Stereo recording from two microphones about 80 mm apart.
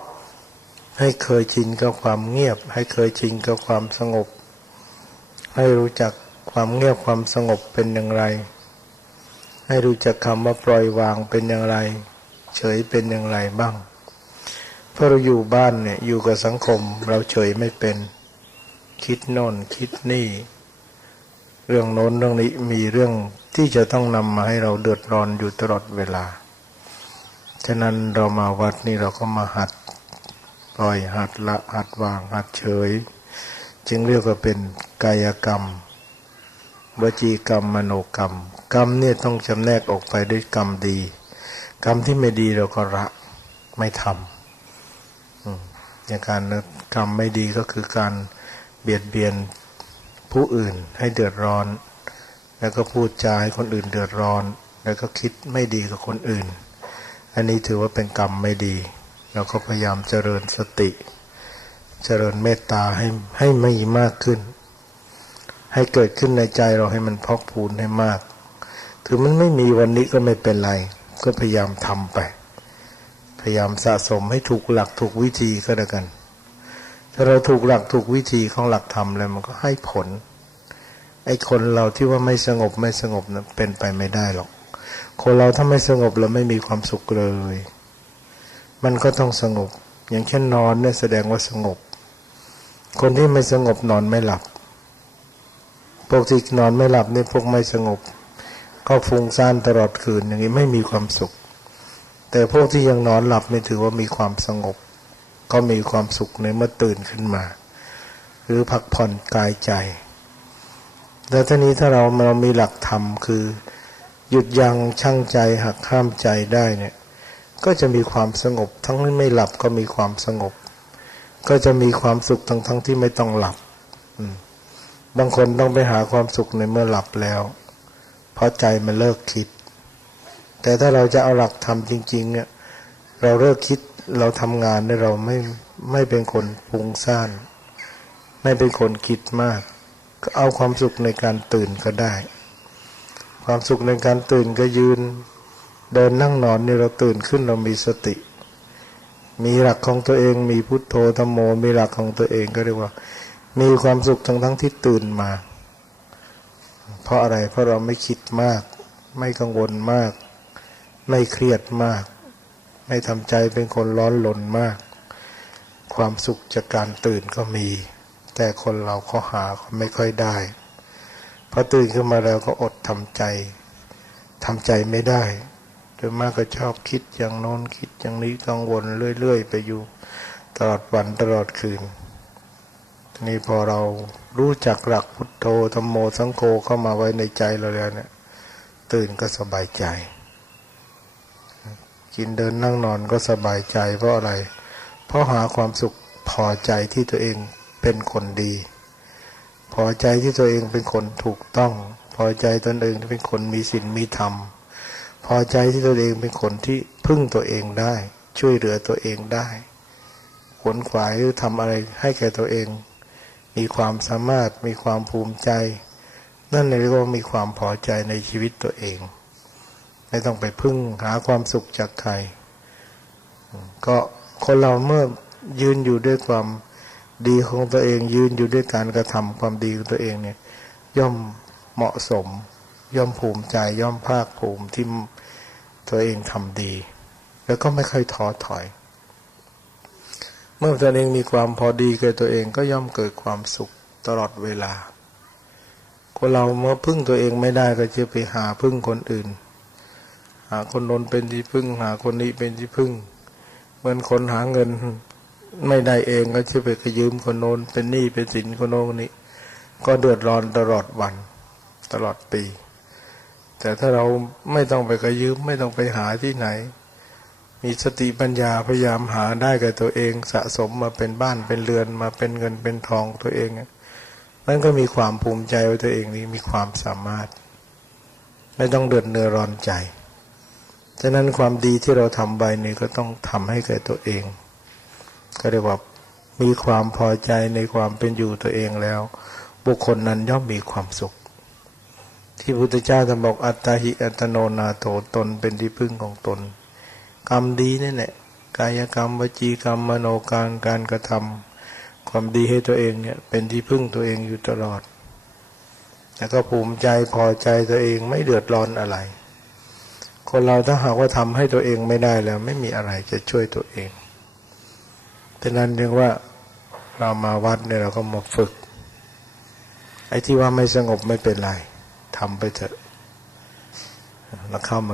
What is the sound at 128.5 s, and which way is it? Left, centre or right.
A man's voice, left.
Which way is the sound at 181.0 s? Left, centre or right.
Left.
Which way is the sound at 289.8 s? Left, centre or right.
Left.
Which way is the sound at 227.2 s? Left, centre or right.
Left.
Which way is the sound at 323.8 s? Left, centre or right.
Left.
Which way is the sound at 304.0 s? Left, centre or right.
Left.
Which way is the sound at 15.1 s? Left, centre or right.
Left.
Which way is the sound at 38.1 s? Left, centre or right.
Left.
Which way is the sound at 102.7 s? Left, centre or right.
Left.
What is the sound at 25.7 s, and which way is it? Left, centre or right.
A man's voice, left.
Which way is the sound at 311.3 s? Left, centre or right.
Left.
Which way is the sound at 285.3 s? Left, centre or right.
Left.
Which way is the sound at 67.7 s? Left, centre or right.
Left.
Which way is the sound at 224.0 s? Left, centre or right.
Left.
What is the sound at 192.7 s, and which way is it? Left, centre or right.
Speech, left.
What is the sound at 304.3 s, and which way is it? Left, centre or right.
Speech, left.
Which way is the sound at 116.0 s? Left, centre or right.
Left.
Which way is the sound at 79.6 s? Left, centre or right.
Left.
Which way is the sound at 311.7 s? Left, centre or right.
Left.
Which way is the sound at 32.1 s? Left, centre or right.
Left.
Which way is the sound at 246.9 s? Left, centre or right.
Left.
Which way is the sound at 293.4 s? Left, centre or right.
Left.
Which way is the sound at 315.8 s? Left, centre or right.
Left.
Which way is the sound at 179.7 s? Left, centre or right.
Left.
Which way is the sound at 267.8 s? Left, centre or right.
Left.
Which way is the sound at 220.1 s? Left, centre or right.
Left.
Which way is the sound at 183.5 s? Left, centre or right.
Left.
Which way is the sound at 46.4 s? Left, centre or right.
Left.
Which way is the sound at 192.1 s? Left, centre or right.
Left.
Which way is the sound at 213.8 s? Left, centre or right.
Left.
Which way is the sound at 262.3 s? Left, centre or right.
Left.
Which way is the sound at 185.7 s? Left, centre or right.
Left.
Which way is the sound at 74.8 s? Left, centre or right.
Left.